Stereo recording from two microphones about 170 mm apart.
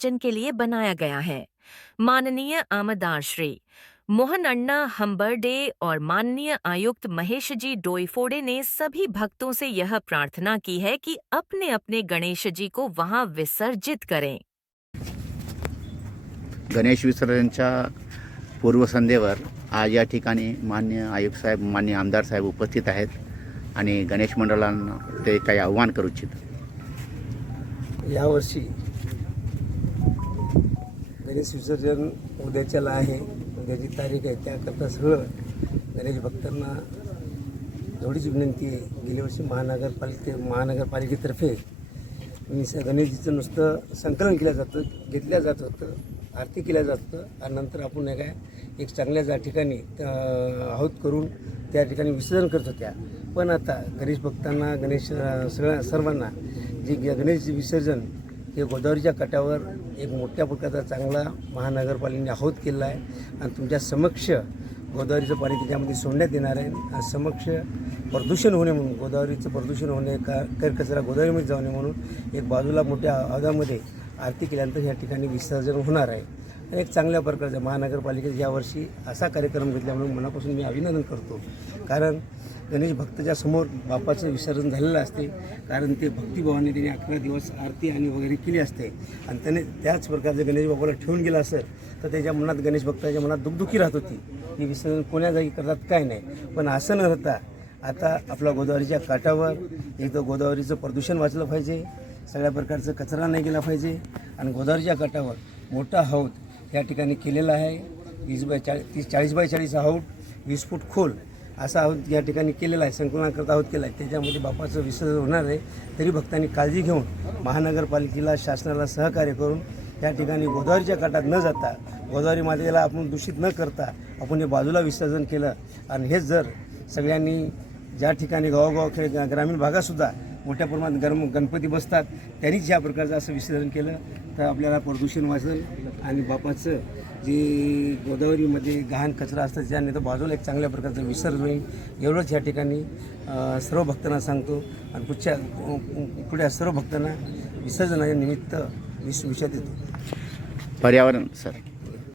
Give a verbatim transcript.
Question के लिए बनाया गया है। माननीय आमदार श्री मोहन अन्ना हम्बर्डे और माननीय आयुक्त महेश जी डोईफोडे ने सभी भक्तों से यह प्रार्थना की है कि अपने अपने गणेश जी को वहां विसर्जित करें। गणेश विसर्जनच्या पूर्वसंध्येवर आज या ठिकाणी मान्य आयुक्त साहेब, मान्य आमदार साहेब उपस्थित आहेत आणि गणेश मंडळांना ते काही आव्हान करू इच्छितात। यावर्षी गणेश विसर्जन उद्याच्याला आहे, उद्याची तारीख आहे, त्याकरता सगळं गणेश भक्तांना एवढीच विनंती आहे। गेल्या वर्षी महानगरपालिके महानगरपालिकेतर्फे गणेशजीचं नुसतं संकलन केलं जातं, घेतल्या जात होतं, आरती केल्या जात होतं आणि नंतर आपण नाही काय एक चांगल्या जा ठिकाणी आहुत करून त्या ठिकाणी विसर्जन करत होत्या। पण आता गणेश भक्तांना, गणेश सगळ्या सर्वांना जे गणेश विसर्जन हे गोदावरीच्या काठावर एक मोठ्या प्रकारचा चांगला महानगरपालिकेने आहुत केला आहे आणि तुमच्या समक्ष गोदावरीचं पाणी त्याच्यामध्ये सोडण्यात येणार आहे आणि समक्ष प्रदूषण होणे म्हणून, गोदावरीचं प्रदूषण होणे, का कचरा गोदावरीमध्ये जाऊ नये म्हणून एक बाजूला मोठ्या आवाजामध्ये आरती केल्यानंतर या ठिकाणी विसर्जन होणार आहे। आणि एक चांगल्या प्रकारचा महानगरपालिकेत यावर्षी असा कार्यक्रम घेतला म्हणून मनापासून मी अभिनंदन करतो। कारण गणेश भक्ताच्या समोर बापाचं विसर्जन झालेलं असते, कारण ते भक्तिभावाने त्यांनी अकरा दिवस आरती आणि वगैरे केली असते आणि त्याने त्याच प्रकारचे गणेश बापाला ठेवून गेला असेल तर त्याच्या मनात, गणेश भक्ताच्या मनात दुखदुखी राहत होती की विसर्जन कोण्या जागी करतात काय नाही। पण असं न राहता आता आपल्या गोदावरीच्या काठावर एक तर गोदावरीचं प्रदूषण वाचलं पाहिजे, सगळ्या प्रकारचं कचरा नाही गेला पाहिजे आणि गोदावरीच्या काठावर मोठा हौद या ठिकाणी केलेला आहे। वीस बाय चाळीस तीस चाळीस बाय चाळीस हौद, वीस फूट खोल असा हौद या ठिकाणी केलेला आहे, संकुलनाकरता हौद केला आहे। त्याच्यामध्ये बापाचं विसर्जन होणार आहे। तरी भक्तांनी काळजी घेऊन महानगरपालिकेला, शासनाला सहकार्य करून या ठिकाणी गोदावरीच्या काठात न जाता, गोदावरी मातेला आपण दूषित न करता आपण हे बाजूला विसर्जन केलं आणि हेच जर सगळ्यांनी ज्या ठिकाणी गावोगाव खेळ ग्रामीण भागातसुद्धा मोठ्या प्रमाणात गरम गणपती बसतात त्यांनीच या प्रकारचं असं विसर्जन केलं तर आपल्याला प्रदूषण वाचेल आणि बापाचं जे गोदावरीमध्ये गहाण कचरा असतात त्याने तर बाजूला एक चांगल्या प्रकारचं विसर्जन होईल एवढंच या ठिकाणी सर्व भक्तांना सांगतो आणि पुढच्या पुढे सर्व भक्तांना विसर्जनाच्या निमित्त विश विषय देतो। पर्यावरण सर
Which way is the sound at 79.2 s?
20° left (ahead or behind).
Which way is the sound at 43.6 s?
15° left (ahead or behind).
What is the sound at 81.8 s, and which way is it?
Speech, 15° left (ahead or behind).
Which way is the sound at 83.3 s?
20° left (ahead or behind).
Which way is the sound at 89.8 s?
40° right (ahead or behind).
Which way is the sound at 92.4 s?
Centre (ahead or behind).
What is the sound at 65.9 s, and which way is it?
Speech, 15° left (ahead or behind).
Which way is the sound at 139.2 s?
20° left (ahead or behind).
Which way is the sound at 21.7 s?
5° left (ahead or behind).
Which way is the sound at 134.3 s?
90° left.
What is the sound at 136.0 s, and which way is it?
Speech, 70° left (ahead or behind).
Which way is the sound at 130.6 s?
30° left (ahead or behind).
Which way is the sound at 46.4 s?
25° left (ahead or behind).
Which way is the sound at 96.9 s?
35° left (ahead or behind).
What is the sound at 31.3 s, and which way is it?
Speech, 15° left (ahead or behind).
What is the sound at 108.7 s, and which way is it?
A man's voice, 25° left (ahead or behind).